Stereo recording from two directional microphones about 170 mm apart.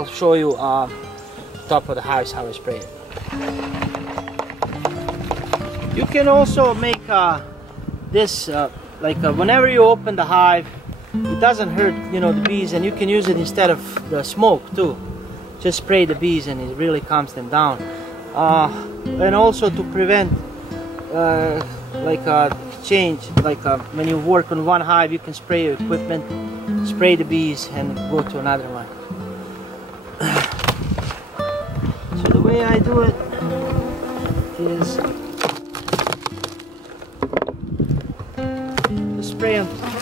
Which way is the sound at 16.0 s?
5° left (ahead or behind).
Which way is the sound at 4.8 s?
20° right (ahead or behind).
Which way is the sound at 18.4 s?
40° right (ahead or behind).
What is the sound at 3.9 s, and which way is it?
Clip-clop, 20° right (ahead or behind).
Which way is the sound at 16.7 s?
45° right (ahead or behind).